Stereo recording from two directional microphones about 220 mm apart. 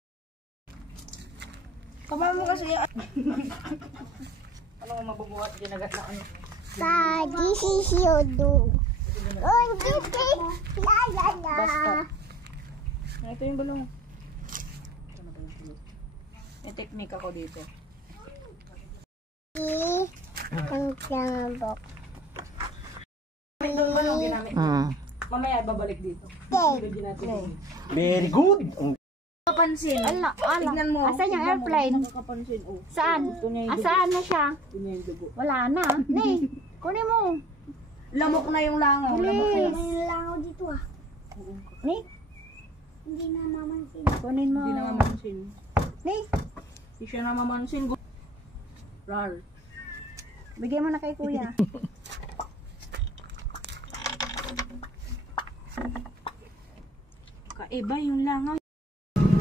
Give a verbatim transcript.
Tama mo kasi. Ano mo mabubuhat ginagat na ano? Sa gisisiyodo. Oh, gisi. La la la. Basta. Ito yung bulong. Ito na ba yung bulong? May technique ako dito. Ang tinabok. Ito ba yung ginamit? Mamaya babalik dito. Very good. Kapansin. Ala, ala. Tignan mo. Asan yung airplane? Kapansin. Oh. Saan? Asaan na siya? Wala na. Nay, kunin mo. Lamok na yung langaw. Lamok na yung langaw dito ah. Nay? Hindi na mamansin. Kunin mo. Hindi na mamansin. Nay? Hindi siya na mamansin. Rar. Bigyan mo na kay kuya. Kaiba yung langaw.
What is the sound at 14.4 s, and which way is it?
Biting, 40° right (ahead or behind).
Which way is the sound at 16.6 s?
20° left (ahead or behind).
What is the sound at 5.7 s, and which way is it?
Speech, 10° right (ahead or behind).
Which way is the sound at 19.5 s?
10° left (ahead or behind).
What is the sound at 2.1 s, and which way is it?
A woman's voice, 25° left (ahead or behind).